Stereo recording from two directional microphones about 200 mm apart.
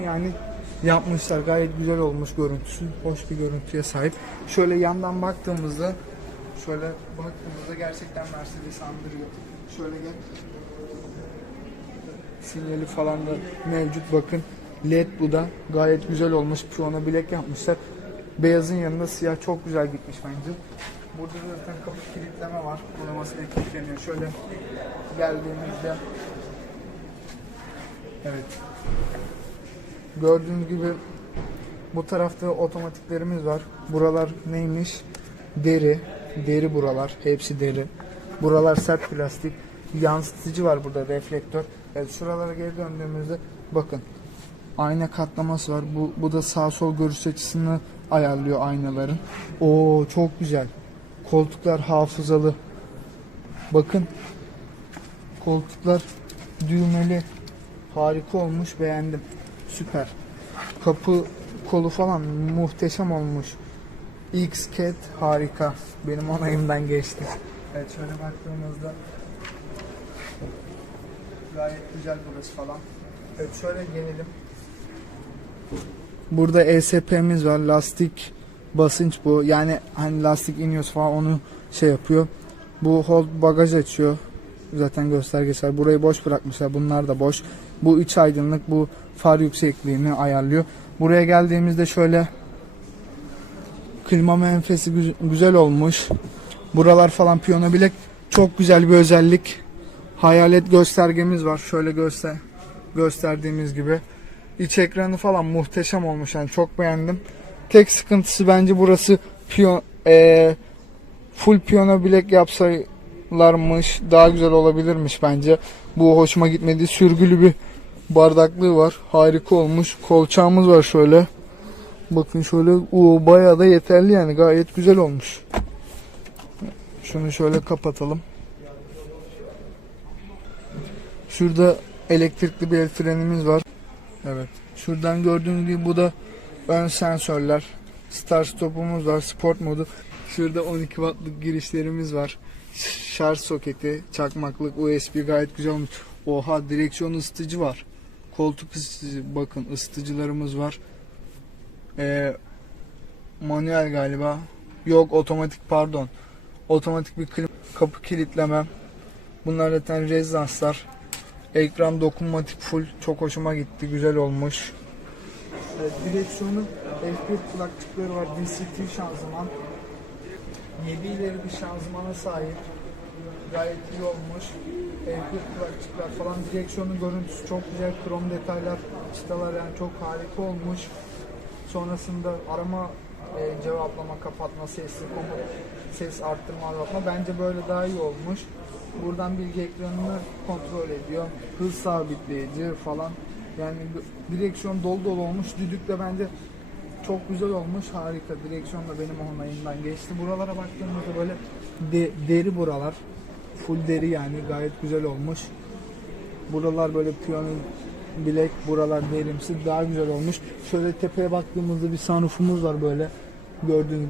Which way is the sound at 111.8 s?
10° left (ahead or behind).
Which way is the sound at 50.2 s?
35° right (ahead or behind).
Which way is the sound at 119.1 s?
Centre (ahead or behind).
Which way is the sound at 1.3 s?
25° right (ahead or behind).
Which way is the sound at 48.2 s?
20° right (ahead or behind).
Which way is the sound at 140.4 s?
Centre (ahead or behind).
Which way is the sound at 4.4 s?
35° right (ahead or behind).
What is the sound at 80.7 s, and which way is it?
A man's voice, 20° right (ahead or behind).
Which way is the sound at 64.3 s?
20° right (ahead or behind).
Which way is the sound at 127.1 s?
15° right (ahead or behind).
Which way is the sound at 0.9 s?
50° right (ahead or behind).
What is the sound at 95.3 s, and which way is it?
A man's voice, 25° right (ahead or behind).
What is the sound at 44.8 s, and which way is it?
Speech, 20° right (ahead or behind).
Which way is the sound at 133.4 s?
15° right (ahead or behind).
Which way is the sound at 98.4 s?
35° right (ahead or behind).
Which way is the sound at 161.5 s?
5° left (ahead or behind).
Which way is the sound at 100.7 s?
15° right (ahead or behind).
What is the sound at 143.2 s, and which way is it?
Speech, centre (ahead or behind).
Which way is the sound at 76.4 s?
35° right (ahead or behind).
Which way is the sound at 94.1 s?
30° right (ahead or behind).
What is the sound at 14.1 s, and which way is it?
A man's voice, 40° left (ahead or behind).